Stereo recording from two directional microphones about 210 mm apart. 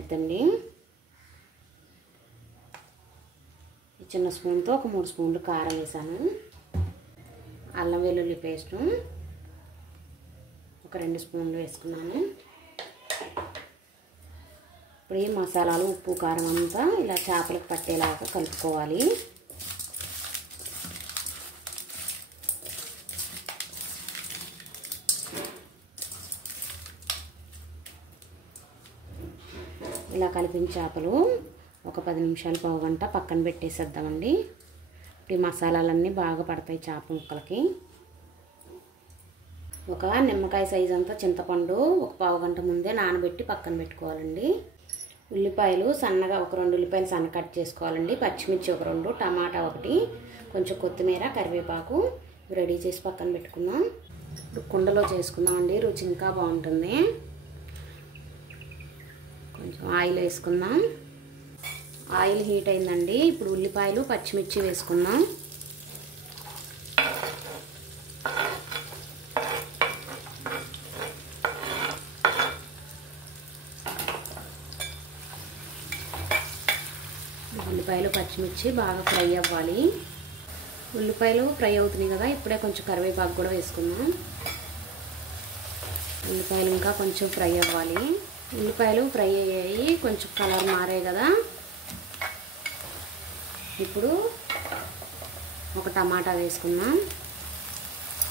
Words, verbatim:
తండి చిన్న స్పూన్తో ఒక మూడు స్పూన్లు కారం వేసాను. అల్లం వెల్లుల్లి పేస్టు ఒక రెండు స్పూన్లు వేసుకున్నాను. ఇప్పుడు ఈ మసాలాలు ఉప్పు కారం అంతా ఇలా చేపలకు పట్టేలాగా కలుపుకోవాలి. ఇలా కలిపిన చేపలు ఒక పది నిమిషాలు పావు గంట పక్కన పెట్టేసేద్దామండి. ఈ మసాలాలన్నీ బాగా పడతాయి చేప ముక్కలకి. ఒక నిమ్మకాయ సైజ్ అంతా చింతపండు ఒక పావు గంట ముందే నానబెట్టి పక్కన పెట్టుకోవాలండి. ఉల్లిపాయలు సన్నగా ఒక రెండు ఉల్లిపాయలు సన్న కట్ చేసుకోవాలండి. పచ్చిమిర్చి ఒక రెండు, టమాటా ఒకటి, కొంచెం కొత్తిమీర, కరివేపాకు రెడీ చేసి పక్కన పెట్టుకుందాం. ఇప్పుడు కుండలో చేసుకుందామండి, రుచి ఇంకా బాగుంటుంది. కొంచెం ఆయిల్ వేసుకుందాం. ఆయిల్ హీట్ అయిందండి. ఇప్పుడు ఉల్లిపాయలు పచ్చిమిర్చి వేసుకుందాం. ఉల్లిపాయలు పచ్చిమిర్చి బాగా ఫ్రై అవ్వాలి. ఉల్లిపాయలు ఫ్రై అవుతున్నాయి కదా, ఇప్పుడే కొంచెం కరివేపాకు కూడా వేసుకుందాం. ఉల్లిపాయలు ఇంకా కొంచెం ఫ్రై అవ్వాలి. ఉల్లిపాయలు ఫ్రై అయ్యాయి, కొంచెం కలర్ మారాయి కదా. ఇప్పుడు ఒక టమాటా వేసుకుందాం.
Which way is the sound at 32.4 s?
45° right (ahead or behind).